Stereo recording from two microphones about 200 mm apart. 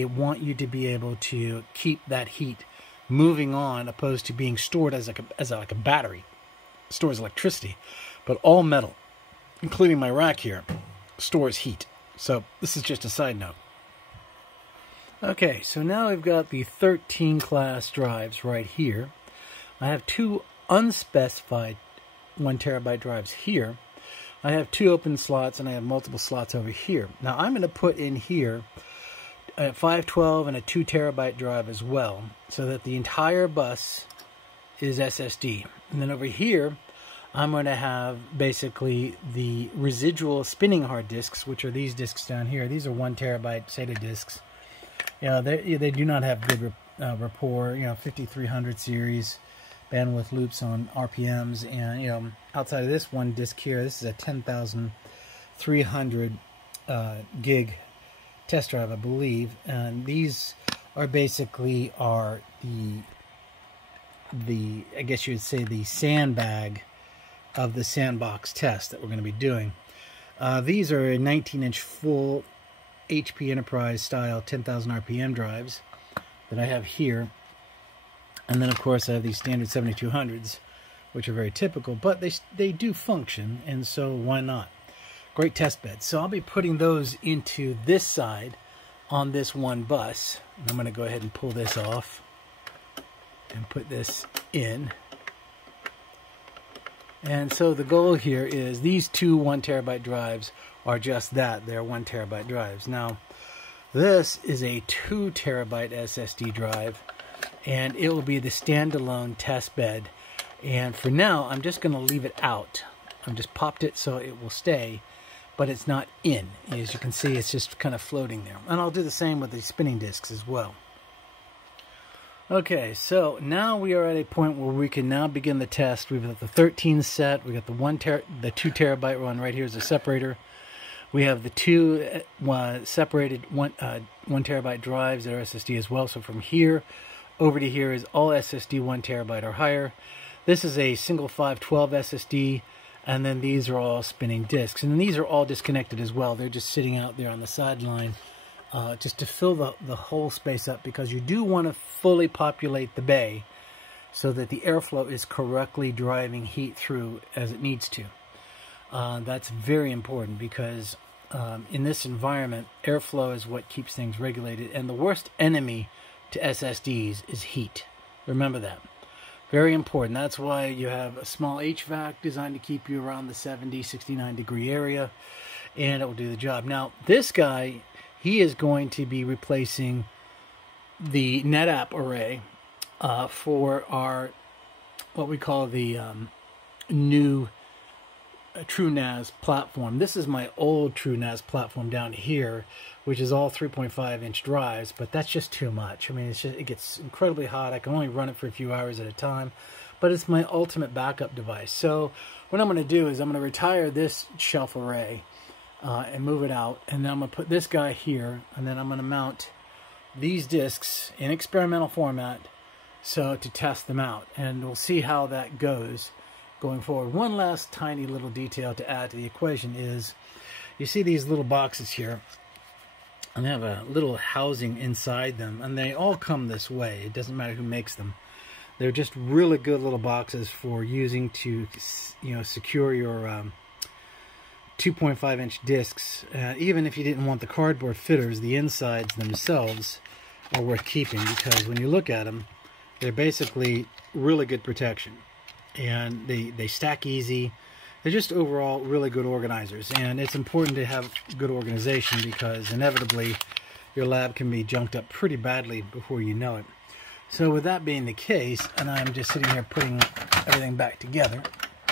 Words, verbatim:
They want you to be able to keep that heat moving on, opposed to being stored as, like a, as a, like a battery. It stores electricity. But all metal, including my rack here, stores heat. So this is just a side note. Okay, so now I've got the thirteen class drives right here. I have two unspecified one terabyte drives here. I have two open slots, and I have multiple slots over here. Now I'm going to put in here a five twelve and a two terabyte drive as well, so that the entire bus is S S D. And then over here, I'm going to have basically the residual spinning hard disks, which are these disks down here. These are one terabyte SATA disks. You know, they, they do not have good uh, rapport, you know, fifty-three hundred series bandwidth loops on R P Ms. And, you know, outside of this one disk here, this is a ten thousand three hundred uh, gig test drive, I believe. And these are basically are the, the I guess you would say, the sandbag of the sandbox test that we're going to be doing. Uh, these are nineteen inch full H P Enterprise style ten thousand R P M drives that I have here. And then of course I have these standard seventy-two hundreds, which are very typical, but they, they do function, and so why not? Great test beds. So I'll be putting those into this side on this one bus. And I'm going to go ahead and pull this off and put this in. And so the goal here is these two one terabyte drives are just that. They're one terabyte drives. Now, this is a two terabyte S S D drive, and it will be the standalone test bed. And for now, I'm just going to leave it out. I've just popped it so it will stay, but it's not in. As you can see, it's just kind of floating there. And I'll do the same with the spinning disks as well. Okay, so now we are at a point where we can now begin the test. We've got the thirteen set. We got the one ter the two terabyte one right here is a separator. We have the two uh, separated one uh, one terabyte drives that are S S D as well. So from here over to here is all S S D one terabyte or higher. This is a single five twelve S S D, and then these are all spinning disks, and then these are all disconnected as well. They're just sitting out there on the sideline. Uh, just to fill the, the whole space up, because you do want to fully populate the bay so that the airflow is correctly driving heat through as it needs to. Uh, that's very important, because um, in this environment, airflow is what keeps things regulated, and the worst enemy to S S Ds is heat. Remember that. Very important. That's why you have a small H V A C designed to keep you around the seventy, sixty-nine degree area, and it will do the job. Now, this guy, he is going to be replacing the NetApp array uh, for our, what we call the um, new uh, TrueNAS platform. This is my old TrueNAS platform down here, which is all three point five inch drives, but that's just too much. I mean, it's just, it gets incredibly hot. I can only run it for a few hours at a time, but it's my ultimate backup device. So what I'm going to do is I'm going to retire this shelf array Uh, and move it out, and then I'm going to put this guy here, and then I'm going to mount these discs in experimental format so to test them out, and we'll see how that goes going forward. One last tiny little detail to add to the equation is, you see these little boxes here, and they have a little housing inside them, and they all come this way. It doesn't matter who makes them. They're just really good little boxes for using to, you know, secure your um, two point five inch discs. Uh, even if you didn't want the cardboard fitters, the insides themselves are worth keeping, because when you look at them, they're basically really good protection, and they, they stack easy. They're just overall really good organizers, and it's important to have good organization, because inevitably your lab can be junked up pretty badly before you know it. So with that being the case, and I'm just sitting here putting everything back together,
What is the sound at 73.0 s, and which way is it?
Speech, centre (ahead or behind).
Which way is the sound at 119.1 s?
15° left (ahead or behind).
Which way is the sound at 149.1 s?
10° left (ahead or behind).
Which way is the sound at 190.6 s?
5° left (ahead or behind).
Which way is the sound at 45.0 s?
15° left (ahead or behind).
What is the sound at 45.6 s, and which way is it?
Speech, 10° left (ahead or behind).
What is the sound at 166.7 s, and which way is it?
Speech, 5° left (ahead or behind).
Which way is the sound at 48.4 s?
15° left (ahead or behind).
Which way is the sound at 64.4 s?
5° left (ahead or behind).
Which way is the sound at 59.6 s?
30° left (ahead or behind).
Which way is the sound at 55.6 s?
30° left (ahead or behind).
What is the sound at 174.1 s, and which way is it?
Speech, 15° left (ahead or behind).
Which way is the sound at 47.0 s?
20° left (ahead or behind).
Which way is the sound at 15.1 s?
10° left (ahead or behind).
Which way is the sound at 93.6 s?
10° left (ahead or behind).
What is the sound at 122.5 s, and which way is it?
Speech, 10° left (ahead or behind).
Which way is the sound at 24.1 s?
10° left (ahead or behind).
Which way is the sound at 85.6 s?
5° right (ahead or behind).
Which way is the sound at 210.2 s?
5° left (ahead or behind).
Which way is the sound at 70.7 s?
Centre (ahead or behind).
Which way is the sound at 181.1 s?
5° left (ahead or behind).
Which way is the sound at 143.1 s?
10° left (ahead or behind).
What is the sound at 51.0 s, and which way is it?
Speech, 15° left (ahead or behind).